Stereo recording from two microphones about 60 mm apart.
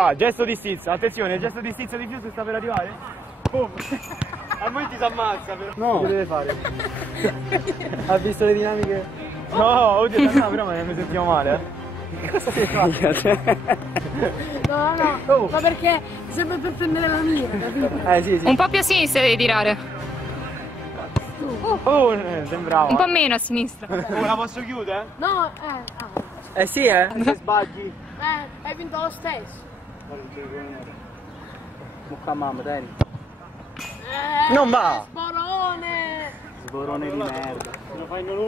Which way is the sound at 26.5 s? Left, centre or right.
Right.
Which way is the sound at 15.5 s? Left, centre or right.
Left.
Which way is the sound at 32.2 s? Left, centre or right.
Left.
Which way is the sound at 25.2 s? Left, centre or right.
Left.